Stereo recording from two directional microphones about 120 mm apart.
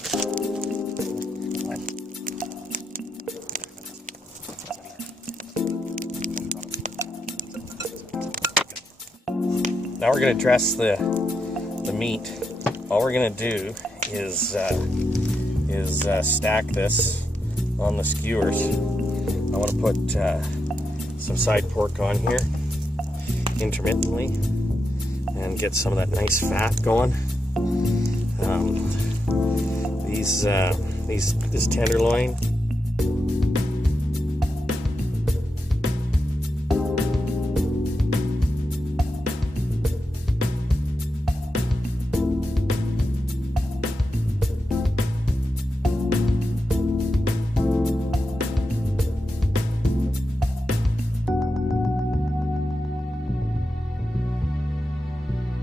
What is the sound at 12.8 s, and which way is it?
Speech, 5° left (ahead or behind).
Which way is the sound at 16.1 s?
15° left (ahead or behind).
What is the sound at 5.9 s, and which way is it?
Music, 90° right.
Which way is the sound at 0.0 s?
Centre (ahead or behind).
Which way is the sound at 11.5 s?
5° left (ahead or behind).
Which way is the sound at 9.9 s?
5° left (ahead or behind).